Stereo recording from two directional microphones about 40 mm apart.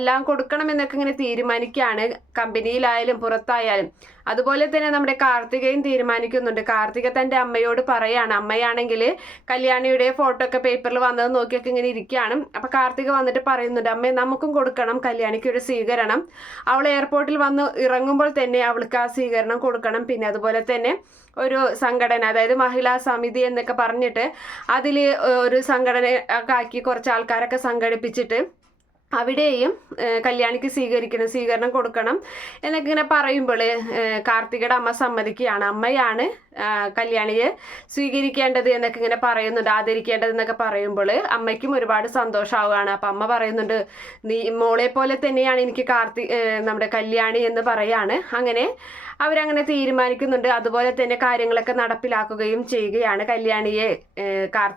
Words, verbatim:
എല്ലാം കൊടുക്കണമെന്നൊക്കെ ഇങ്ങനെ തീരുമാനിക്കുകയാണ്, കമ്പനിയിലായാലും പുറത്തായാലും. അതുപോലെ തന്നെ നമ്മുടെ കാർത്തികയും തീരുമാനിക്കുന്നുണ്ട്. കാർത്തിക തൻ്റെ അമ്മയോട് പറയാണ്, അമ്മയാണെങ്കിൽ കല്യാണിയുടെ ഫോട്ടോ ഒക്കെ പേപ്പറിൽ വന്നത് നോക്കിയൊക്കെ ഇങ്ങനെ ഇരിക്കുകയാണ്. അപ്പൊ കാർത്തിക വന്നിട്ട് പറയുന്നുണ്ട്, അമ്മേ നമുക്കും കൊടുക്കണം കല്യാണിക്ക് ഒരു സ്വീകരണം, അവൾ എയർപോർട്ടിൽ വന്ന് ഇറങ്ങുമ്പോൾ തന്നെ അവൾക്ക് ആ സ്വീകരണം കൊടുക്കണം. പിന്നെ അതുപോലെ തന്നെ ഒരു സംഘടന, അതായത് മഹിളാ സമിതി എന്നൊക്കെ പറഞ്ഞിട്ട് അതിൽ ഒരു സംഘടന ആക്കി കുറച്ച് ആൾക്കാരൊക്കെ സംഘടിപ്പിച്ചിട്ട് അവിടെയും കല്യാണിക്ക് സ്വീകരിക്കണം സ്വീകരണം കൊടുക്കണം എന്നൊക്കെ ഇങ്ങനെ പറയുമ്പോൾ കാർത്തികയുടെ അമ്മ സമ്മതിക്കുകയാണ്. അമ്മയാണ് കല്യാണിയെ സ്വീകരിക്കേണ്ടത് എന്നൊക്കെ ഇങ്ങനെ പറയുന്നുണ്ട്, ആദരിക്കേണ്ടത് എന്നൊക്കെ പറയുമ്പോൾ അമ്മയ്ക്കും ഒരുപാട് സന്തോഷമാവുകയാണ്. അപ്പം അമ്മ പറയുന്നുണ്ട്, നീ മോളെ പോലെ തന്നെയാണ് എനിക്ക് കാർത്തി നമ്മുടെ കല്യാണി എന്ന് പറയാണ്. അങ്ങനെ അവരങ്ങനെ തീരുമാനിക്കുന്നുണ്ട്. അതുപോലെ തന്നെ കാര്യങ്ങളൊക്കെ നടപ്പിലാക്കുകയും ചെയ്യുകയാണ്. കല്യാണിയെ കാർത്തി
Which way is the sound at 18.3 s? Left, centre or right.
Left.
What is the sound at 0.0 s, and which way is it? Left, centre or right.
A woman's voice, left.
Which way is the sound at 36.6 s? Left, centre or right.
Left.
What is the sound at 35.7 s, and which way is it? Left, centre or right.
A woman's voice, left.